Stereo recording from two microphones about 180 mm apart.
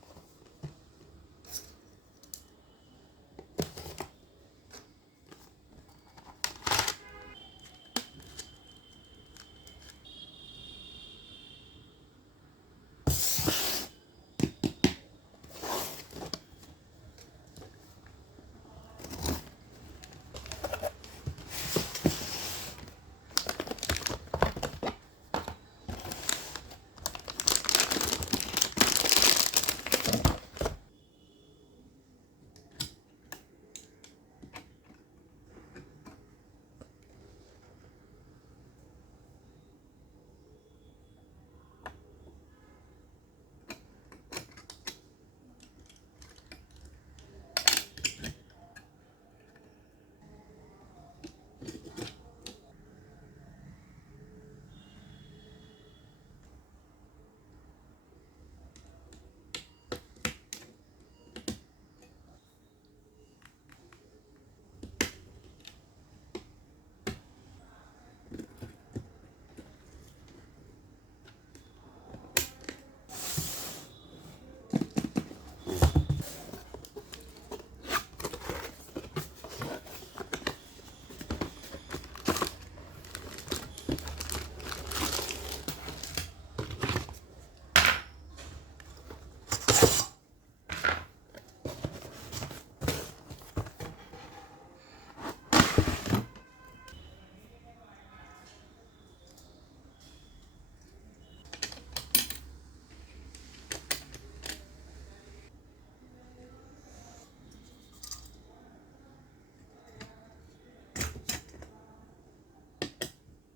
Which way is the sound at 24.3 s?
5° left (ahead or behind).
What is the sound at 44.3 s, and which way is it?
Mechanisms, 10° left (ahead or behind).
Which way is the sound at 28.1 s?
30° left (ahead or behind).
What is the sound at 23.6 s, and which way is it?
Typing, 10° left (ahead or behind).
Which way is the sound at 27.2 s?
5° left (ahead or behind).